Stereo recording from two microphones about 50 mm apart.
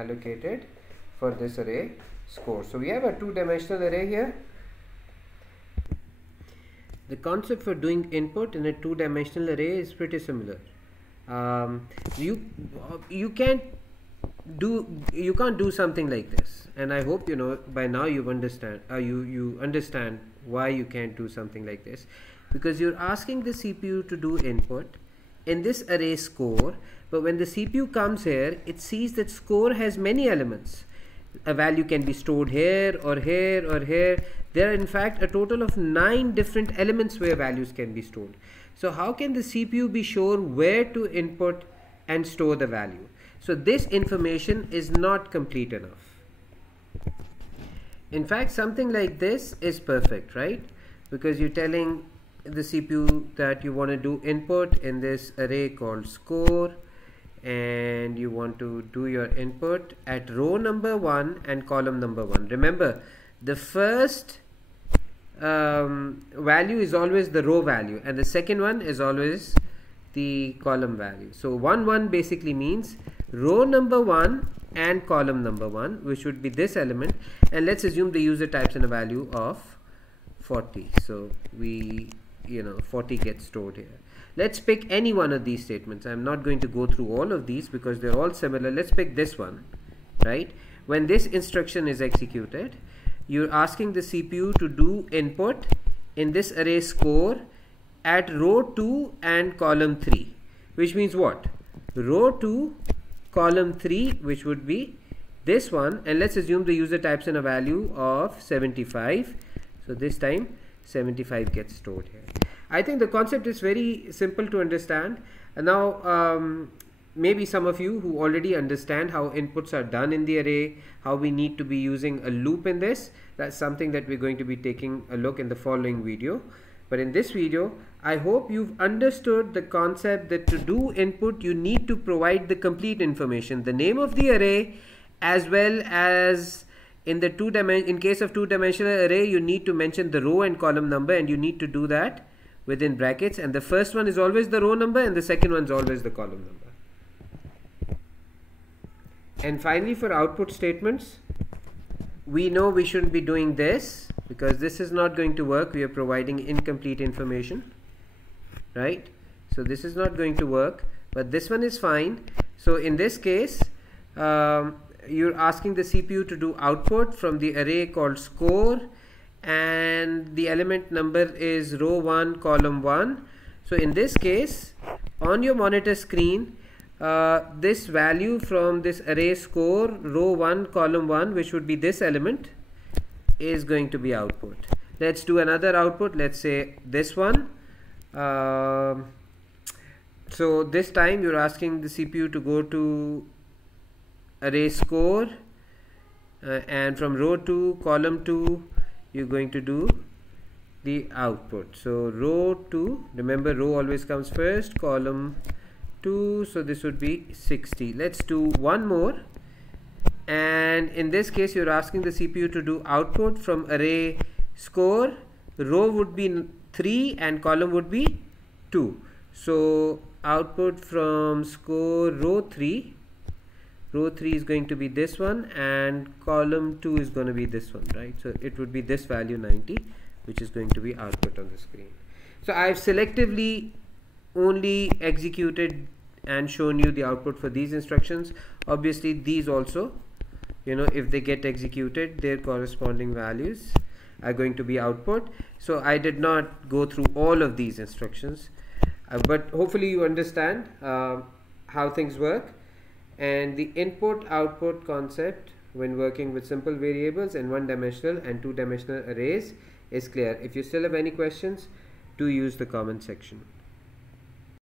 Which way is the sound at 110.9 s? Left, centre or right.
Centre.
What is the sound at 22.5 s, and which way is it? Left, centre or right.
Speech, centre.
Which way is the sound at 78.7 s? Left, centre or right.
Centre.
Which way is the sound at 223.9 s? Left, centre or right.
Centre.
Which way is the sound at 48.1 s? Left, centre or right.
Centre.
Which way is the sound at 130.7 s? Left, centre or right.
Centre.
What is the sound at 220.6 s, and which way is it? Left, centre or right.
Speech, centre.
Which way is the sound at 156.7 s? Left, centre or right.
Centre.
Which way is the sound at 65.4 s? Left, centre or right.
Centre.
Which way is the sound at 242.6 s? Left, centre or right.
Centre.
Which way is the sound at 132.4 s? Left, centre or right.
Centre.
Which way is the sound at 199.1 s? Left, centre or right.
Centre.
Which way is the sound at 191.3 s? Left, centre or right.
Centre.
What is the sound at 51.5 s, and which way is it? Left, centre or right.
Speech, centre.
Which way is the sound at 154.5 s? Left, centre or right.
Centre.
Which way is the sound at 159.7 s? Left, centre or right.
Centre.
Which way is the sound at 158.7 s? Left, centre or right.
Centre.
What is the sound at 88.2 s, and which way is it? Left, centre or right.
A man's voice, centre.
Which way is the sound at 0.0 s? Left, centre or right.
Centre.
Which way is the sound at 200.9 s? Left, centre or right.
Centre.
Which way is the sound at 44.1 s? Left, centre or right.
Centre.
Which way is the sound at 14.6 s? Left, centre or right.
Centre.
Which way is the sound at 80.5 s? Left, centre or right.
Centre.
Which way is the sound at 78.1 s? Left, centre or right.
Centre.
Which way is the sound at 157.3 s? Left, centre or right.
Centre.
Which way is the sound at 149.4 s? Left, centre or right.
Centre.